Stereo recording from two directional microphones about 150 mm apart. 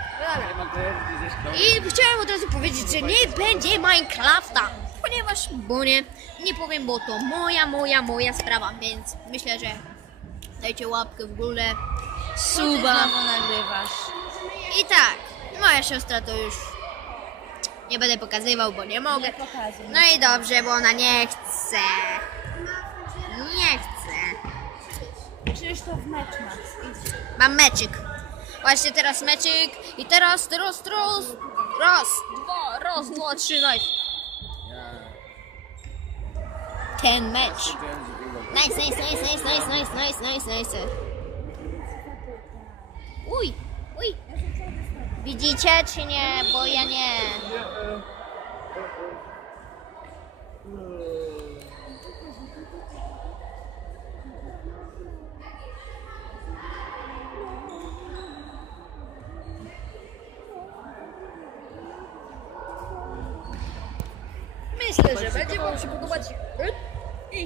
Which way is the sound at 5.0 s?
20° right (ahead or behind).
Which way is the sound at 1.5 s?
Centre (ahead or behind).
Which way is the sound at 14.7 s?
10° right (ahead or behind).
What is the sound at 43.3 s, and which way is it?
Music, 35° left (ahead or behind).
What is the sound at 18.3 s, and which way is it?
A woman's voice, 10° right (ahead or behind).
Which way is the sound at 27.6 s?
5° right (ahead or behind).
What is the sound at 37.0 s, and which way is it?
A woman's voice, 45° left (ahead or behind).